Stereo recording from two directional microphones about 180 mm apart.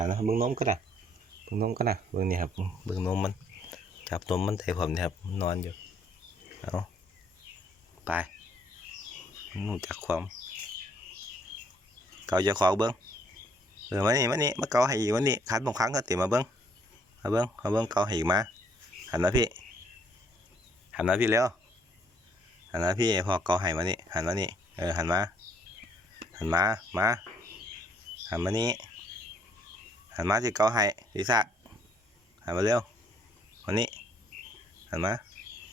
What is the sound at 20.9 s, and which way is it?
Speech, 5° right (ahead or behind).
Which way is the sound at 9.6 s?
Centre (ahead or behind).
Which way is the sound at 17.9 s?
25° right (ahead or behind).